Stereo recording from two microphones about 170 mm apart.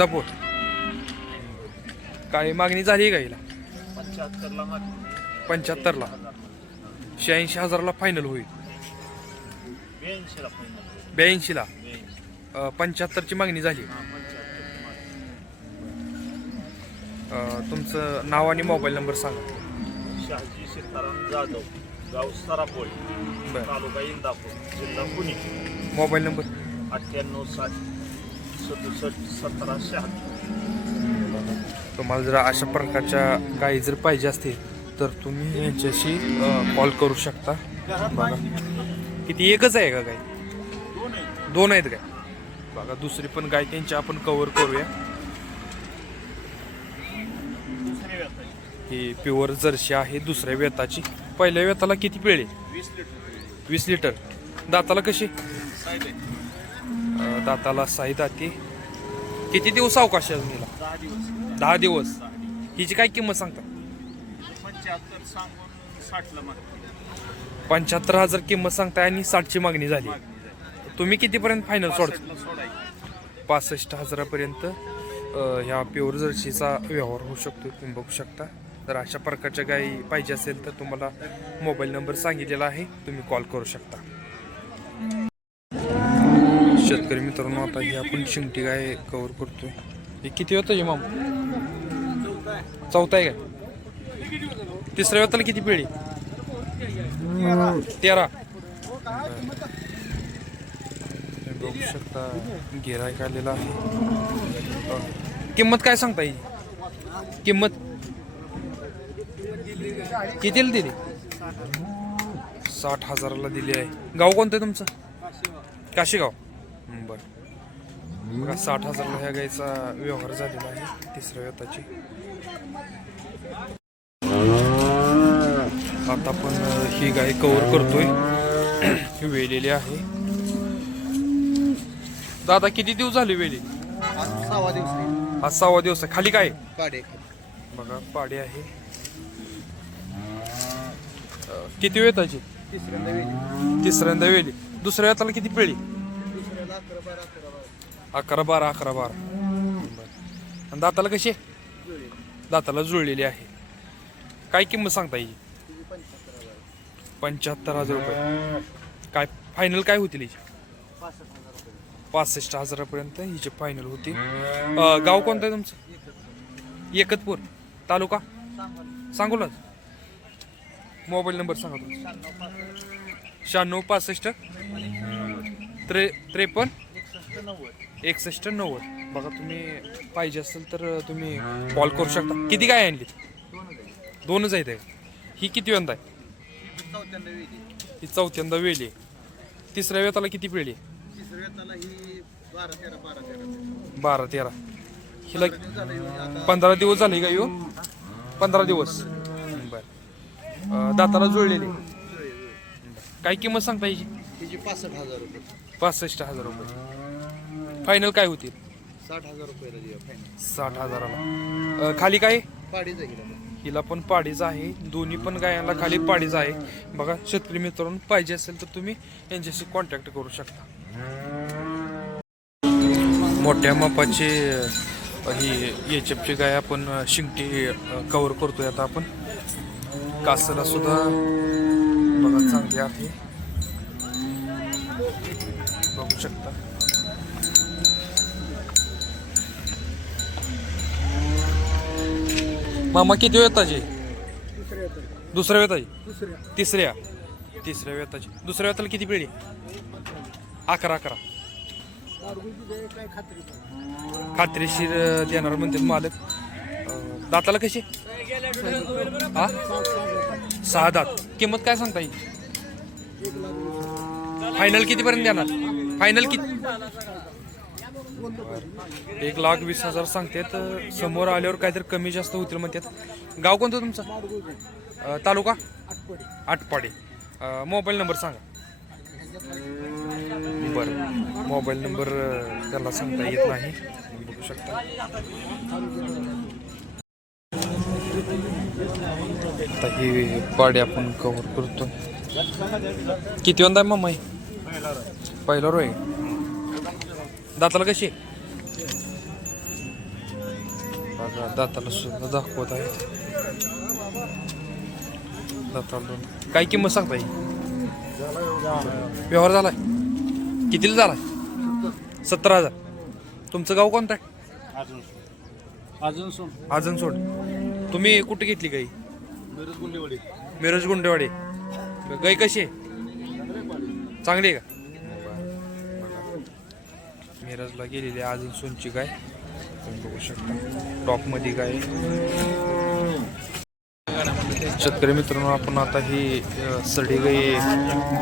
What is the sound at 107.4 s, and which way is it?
Speech, 25° right (ahead or behind).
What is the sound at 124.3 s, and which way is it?
Moo, 45° left (ahead or behind).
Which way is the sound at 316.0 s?
35° right (ahead or behind).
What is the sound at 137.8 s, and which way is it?
Speech, 15° left (ahead or behind).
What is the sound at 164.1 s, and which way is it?
Moo, 85° right.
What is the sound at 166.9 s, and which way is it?
Livestock, 5° right (ahead or behind).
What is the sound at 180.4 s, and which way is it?
Speech, 25° right (ahead or behind).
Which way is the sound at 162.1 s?
15° right (ahead or behind).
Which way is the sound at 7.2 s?
10° right (ahead or behind).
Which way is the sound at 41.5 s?
20° right (ahead or behind).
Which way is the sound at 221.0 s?
15° right (ahead or behind).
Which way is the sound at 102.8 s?
5° right (ahead or behind).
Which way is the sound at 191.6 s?
90° right.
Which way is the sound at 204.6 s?
75° right (ahead or behind).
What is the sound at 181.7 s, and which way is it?
A man's voice, 10° right (ahead or behind).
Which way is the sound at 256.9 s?
10° right (ahead or behind).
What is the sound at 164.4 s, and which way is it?
Moo, 60° right (ahead or behind).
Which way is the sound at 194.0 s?
10° right (ahead or behind).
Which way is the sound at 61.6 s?
20° right (ahead or behind).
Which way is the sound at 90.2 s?
20° right (ahead or behind).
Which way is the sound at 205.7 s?
10° right (ahead or behind).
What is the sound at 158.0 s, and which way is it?
Moo, 70° right (ahead or behind).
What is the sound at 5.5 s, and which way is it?
A man's voice, 5° right (ahead or behind).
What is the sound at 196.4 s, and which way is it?
A man's voice, 5° right (ahead or behind).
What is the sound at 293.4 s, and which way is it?
Speech, 35° right (ahead or behind).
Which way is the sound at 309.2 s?
Centre (ahead or behind).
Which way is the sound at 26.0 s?
Centre (ahead or behind).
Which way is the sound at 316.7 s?
10° right (ahead or behind).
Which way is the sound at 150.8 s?
10° right (ahead or behind).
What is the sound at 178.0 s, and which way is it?
Speech, 10° right (ahead or behind).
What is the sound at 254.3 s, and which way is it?
A man's voice, 10° right (ahead or behind).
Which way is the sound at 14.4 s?
55° right (ahead or behind).